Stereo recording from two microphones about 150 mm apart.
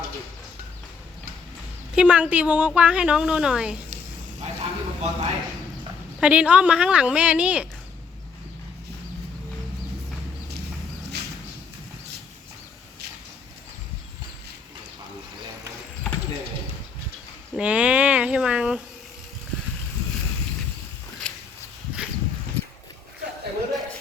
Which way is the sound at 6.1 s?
10° right (ahead or behind).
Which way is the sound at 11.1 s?
90° right.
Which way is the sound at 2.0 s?
10° right (ahead or behind).